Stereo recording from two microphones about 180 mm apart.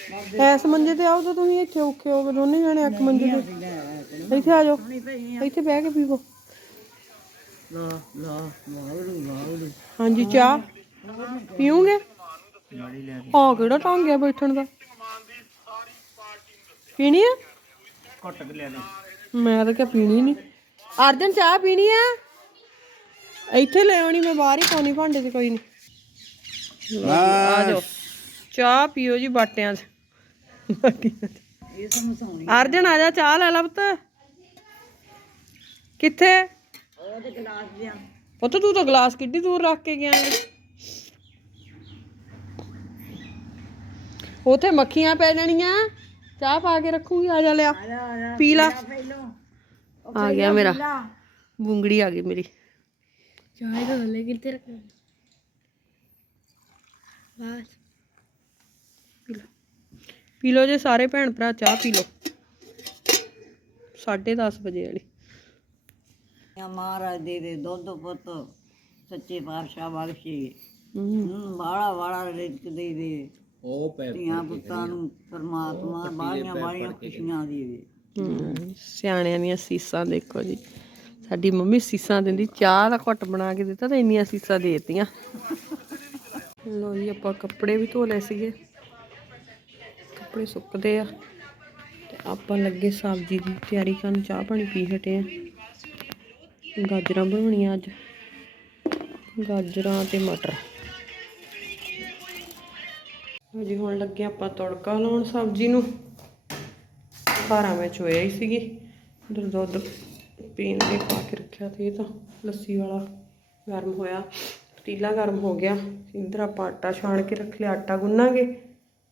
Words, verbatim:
S ਮੰਜੇ ਤੇ ਆਓ ਤਾਂ ਤੁਸੀਂ ਇੱਥੇ ਔਖੇ ਹੋ ਗਏ ਦੋਨੇ ਜਾਣੇ ਇੱਕ ਮੰਜੇ ਤੇ ਇੱਥੇ ਆ ਜਾਓ ਇੱਥੇ ਬਹਿ ਕੇ ਪੀਵੋ ਹਾਂਜੀ ਚਾਹ ਪੀਓਗੇ ਆ ਕਿਹੜਾ ਢੰਗ ਆ ਬੈਠਣ ਦਾ ਪੀਣੀ ਆ ਮੈਂ ਤਾਂ ਕਿਹਾ ਪੀਣੀ ਨਹੀਂ ਅਰਜਨ ਚਾਹ ਪੀਣੀ ਆ ਇੱਥੇ ਲੈ ਆਉਣੀ ਮੈਂ ਬਾਹਰ ਹੀ ਪਾਉਣੀ ਭਾਂਡੇ 'ਚ ਕੋਈ ਨਹੀਂ ਆ ਜਾਓ ਚਾਹ ਪੀਓ ਜੀ ਬਾਟਿਆਂ 'ਚ ਅਰਜਨ ਆ ਜਾ ਚਾਹ ਲੈ ਲਾ ਪੁੱਤ ਕਿੱਥੇ ਪੁੱਤ ਤੂੰ ਤਾਂ ਗਲਾਸ ਕਿੱਡੀ ਦੂਰ ਰੱਖ ਕੇ ਗਿਆ ਉੱਥੇ ਮੱਖੀਆਂ ਪੈ ਜਾਣੀਆਂ ਚਾਹ ਪਾ ਕੇ ਰੱਖੂਗੀ ਆ ਜਾ ਲਿਆ ਪੀ ਲਾ ਆ ਗਿਆ ਮੇਰਾ ਬੁੰਗੜੀ ਆ ਗਈ ਮੇਰੀ ਚਾਹ ਤਾਂ ਲੈ ਕਿੱਥੇ ਰੱਖ ਬਸ ਪੀ ਲੋ ਪੀ ਲੋ ਜੇ ਸਾਰੇ ਭੈਣ ਭਰਾ ਚਾਹ ਪੀ ਲੋ ਸਾਢੇ ਦਸ ਵਜੇ ਵਾਲੀ ਮਹਾਰਾਜ ਦੇ ਦੇ ਦੁੱਧ ਪੁੱਤ ਸੱਚੇ ਪਾਤਸ਼ਾਹ ਬਖਸ਼ੇ ਵਾਲਾ ਵਾਲਾ ਰਿਜ਼ਕ ਦੇ ਦੇ ਉਹ ਧੀਆਂ ਪੁੱਤਾਂ ਨੂੰ ਪਰਮਾਤਮਾ ਬਾਹਲੀਆਂ ਬਾਹਲੀਆਂ ਖੁਸ਼ੀਆਂ ਦੇਵੇ ਸਿਆਣਿਆਂ ਦੀਆਂ ਸੀਸਾਂ ਦੇਖੋ ਜੀ ਸਾਡੀ ਮੰਮੀ ਸੀਸਾਂ ਦਿੰਦੀ ਚਾਹ ਦਾ ਘੁੱਟ ਬਣਾ ਕੇ ਦਿੱਤਾ ਤਾਂ ਇੰਨੀਆਂ ਸੀਸਾਂ ਦੇ ਦਿੱਤੀਆਂ ਲੋ ਜੀ ਆਪਾਂ ਕੱਪੜੇ ਵੀ ਧੋ ਲਏ ਸੀਗੇ ਕੱਪੜੇ ਸੁੱਕਦੇ ਆ ਤੇ ਆਪਾਂ ਲੱਗੇ ਸਬਜ਼ੀ ਦੀ ਤਿਆਰੀ ਕਰਨ ਚਾਹ ਪਾਣੀ ਪੀ ਹਟੇ ਆ ਗਾਜਰਾਂ ਬਣਾਉਣੀਆਂ ਅੱਜ ਗਾਜਰਾਂ ਤੇ ਮਟਰ ਜੀ ਹੁਣ ਲੱਗੇ ਆਪਾਂ ਤੜਕਾ ਲਾਉਣ ਸਬਜ਼ੀ ਨੂੰ ਭਾਰਾ ਮੈਂ ਚੋਇਆ ਹੀ ਸੀਗੀ ਦੁੱਧ ਪੀਣ ਦੇ ਪਾ ਕੇ ਰੱਖਿਆ ਤੇ ਇਹ ਤਾਂ ਲੱਸੀ ਵਾਲਾ ਗਰਮ ਹੋਇਆ ਪਤੀਲਾ ਗਰਮ ਹੋ ਗਿਆ ਇੱਧਰ ਆਪਾਂ ਆਟਾ ਛਾਣ ਕੇ ਰੱਖ ਲਿਆ ਆਟਾ ਗੁੰਨਾਂਗੇ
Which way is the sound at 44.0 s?
25° left (ahead or behind).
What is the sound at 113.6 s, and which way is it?
Speech, 10° left (ahead or behind).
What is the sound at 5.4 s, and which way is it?
A woman's voice, 10° right (ahead or behind).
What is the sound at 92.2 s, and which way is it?
Speech, 10° right (ahead or behind).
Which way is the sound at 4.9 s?
90° right.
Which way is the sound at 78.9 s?
Centre (ahead or behind).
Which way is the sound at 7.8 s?
90° right.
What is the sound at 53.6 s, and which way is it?
Speech, 75° left (ahead or behind).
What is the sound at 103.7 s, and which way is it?
Speech, centre (ahead or behind).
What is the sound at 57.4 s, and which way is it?
Speech, 70° left (ahead or behind).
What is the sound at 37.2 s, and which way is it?
A woman's voice, 70° left (ahead or behind).